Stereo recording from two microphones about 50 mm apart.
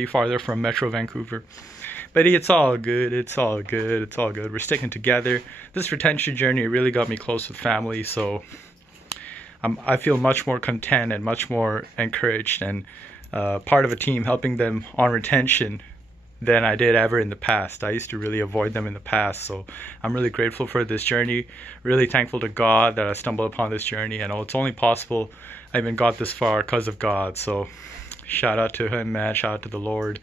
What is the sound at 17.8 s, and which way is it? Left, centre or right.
Speech, left.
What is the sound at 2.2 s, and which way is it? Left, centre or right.
Speech, left.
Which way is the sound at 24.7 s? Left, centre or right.
Left.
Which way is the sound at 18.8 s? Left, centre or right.
Left.